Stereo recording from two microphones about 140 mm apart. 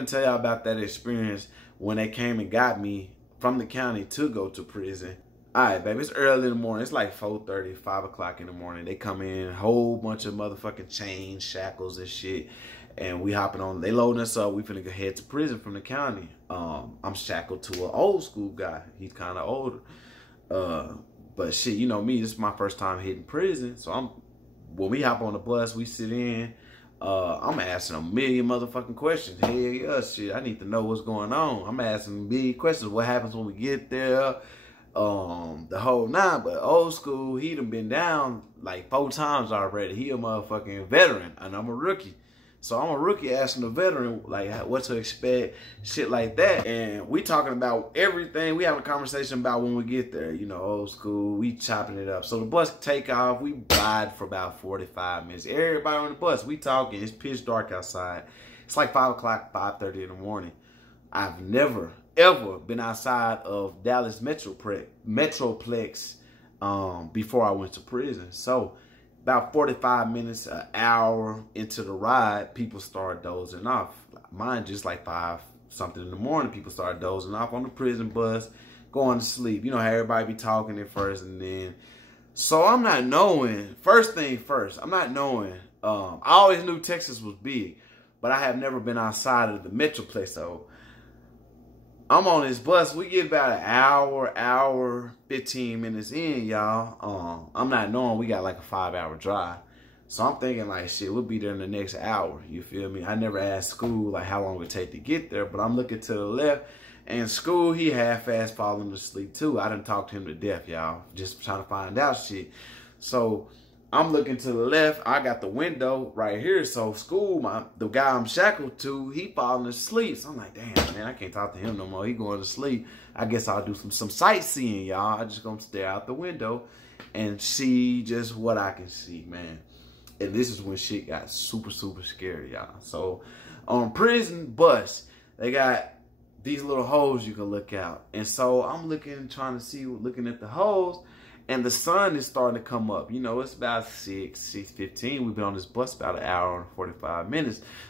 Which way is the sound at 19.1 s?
10° left (ahead or behind).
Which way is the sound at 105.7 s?
25° left (ahead or behind).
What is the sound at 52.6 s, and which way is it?
Speech, 5° left (ahead or behind).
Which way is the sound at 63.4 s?
10° left (ahead or behind).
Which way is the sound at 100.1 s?
20° left (ahead or behind).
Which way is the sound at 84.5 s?
15° left (ahead or behind).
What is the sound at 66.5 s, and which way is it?
Speech, 10° left (ahead or behind).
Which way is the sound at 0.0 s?
10° left (ahead or behind).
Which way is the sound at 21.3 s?
10° left (ahead or behind).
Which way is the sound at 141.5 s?
10° left (ahead or behind).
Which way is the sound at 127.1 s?
10° left (ahead or behind).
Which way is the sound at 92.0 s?
15° left (ahead or behind).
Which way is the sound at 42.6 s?
10° left (ahead or behind).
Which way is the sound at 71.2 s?
5° left (ahead or behind).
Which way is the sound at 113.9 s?
20° left (ahead or behind).